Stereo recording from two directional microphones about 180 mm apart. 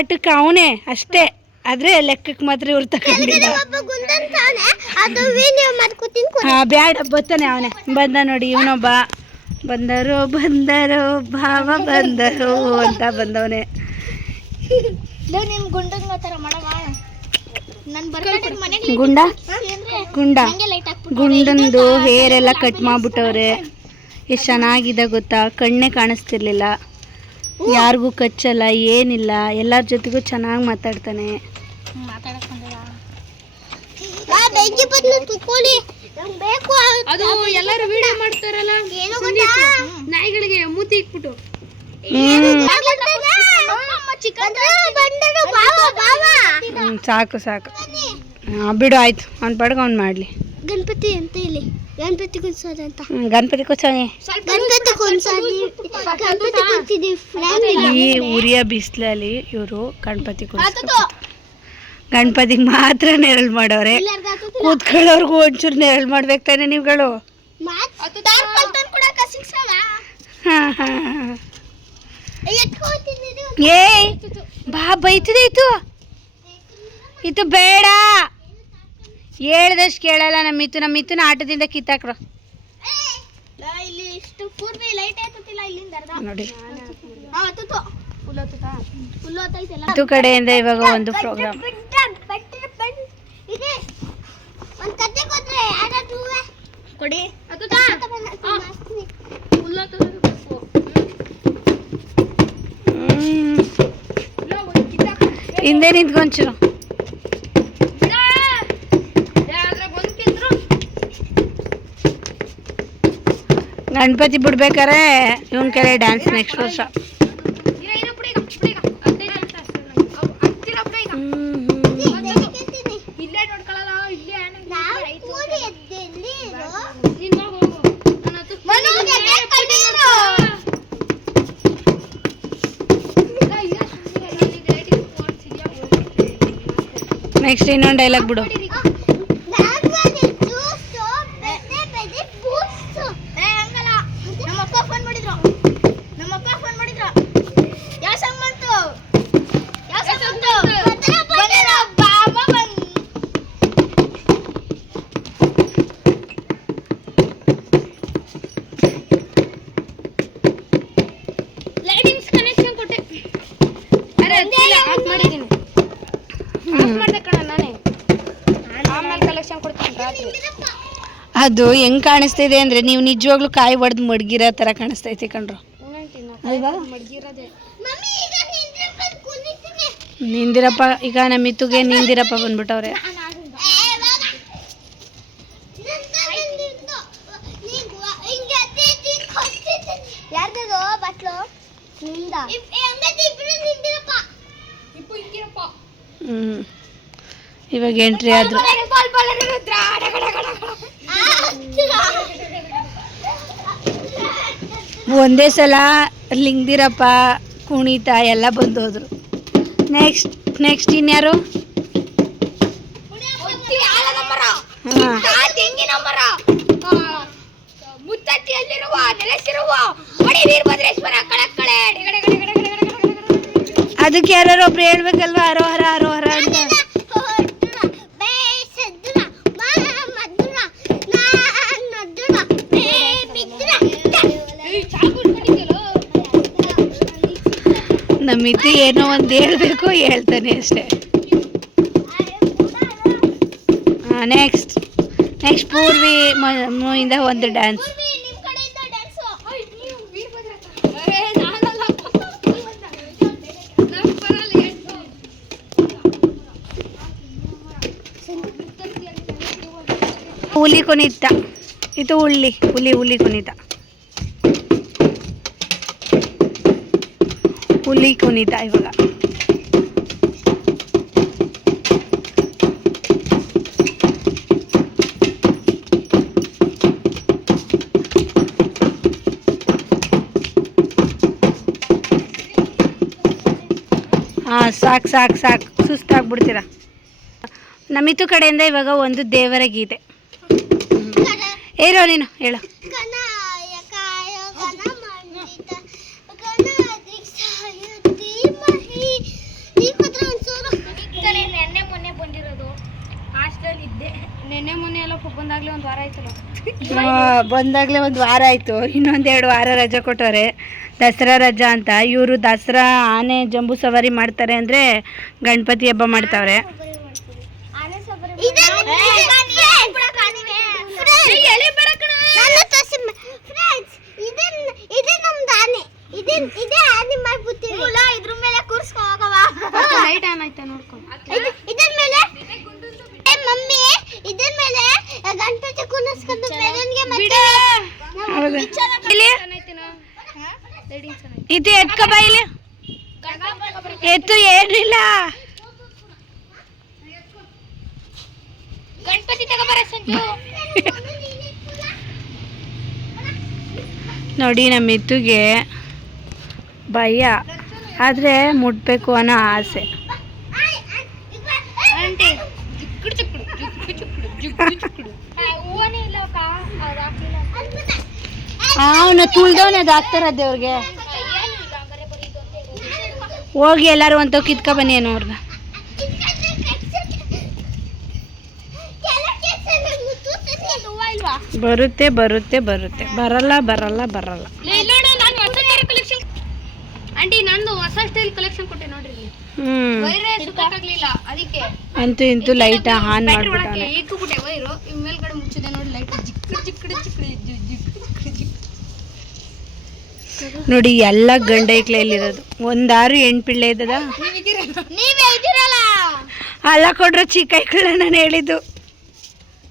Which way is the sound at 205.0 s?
10° right (ahead or behind).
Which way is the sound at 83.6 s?
40° left (ahead or behind).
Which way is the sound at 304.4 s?
65° left (ahead or behind).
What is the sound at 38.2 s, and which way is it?
Speech, 45° left (ahead or behind).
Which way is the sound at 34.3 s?
25° right (ahead or behind).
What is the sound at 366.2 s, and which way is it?
Child singing, 35° left (ahead or behind).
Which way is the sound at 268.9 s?
40° right (ahead or behind).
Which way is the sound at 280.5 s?
35° right (ahead or behind).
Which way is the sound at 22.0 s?
15° left (ahead or behind).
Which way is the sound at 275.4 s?
20° right (ahead or behind).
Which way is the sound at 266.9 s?
25° right (ahead or behind).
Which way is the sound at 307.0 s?
10° left (ahead or behind).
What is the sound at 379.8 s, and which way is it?
Giggle, 55° right (ahead or behind).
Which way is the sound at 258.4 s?
50° right (ahead or behind).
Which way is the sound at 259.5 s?
35° right (ahead or behind).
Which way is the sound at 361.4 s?
10° left (ahead or behind).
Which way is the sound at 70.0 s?
5° left (ahead or behind).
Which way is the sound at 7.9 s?
10° right (ahead or behind).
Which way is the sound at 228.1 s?
10° left (ahead or behind).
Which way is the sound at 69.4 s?
50° left (ahead or behind).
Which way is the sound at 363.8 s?
5° left (ahead or behind).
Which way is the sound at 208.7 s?
15° left (ahead or behind).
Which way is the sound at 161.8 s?
85° left.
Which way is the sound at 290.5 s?
55° right (ahead or behind).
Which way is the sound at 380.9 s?
Centre (ahead or behind).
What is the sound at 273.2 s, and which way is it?
Horse, 40° right (ahead or behind).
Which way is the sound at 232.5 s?
55° right (ahead or behind).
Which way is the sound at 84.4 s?
25° left (ahead or behind).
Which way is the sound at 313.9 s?
5° left (ahead or behind).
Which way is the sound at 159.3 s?
75° left (ahead or behind).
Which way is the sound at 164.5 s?
30° left (ahead or behind).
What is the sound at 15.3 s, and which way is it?
A child's voice, 15° right (ahead or behind).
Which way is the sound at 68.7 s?
45° left (ahead or behind).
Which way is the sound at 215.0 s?
Centre (ahead or behind).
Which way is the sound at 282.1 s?
35° right (ahead or behind).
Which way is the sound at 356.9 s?
15° left (ahead or behind).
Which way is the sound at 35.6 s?
5° right (ahead or behind).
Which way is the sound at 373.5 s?
5° left (ahead or behind).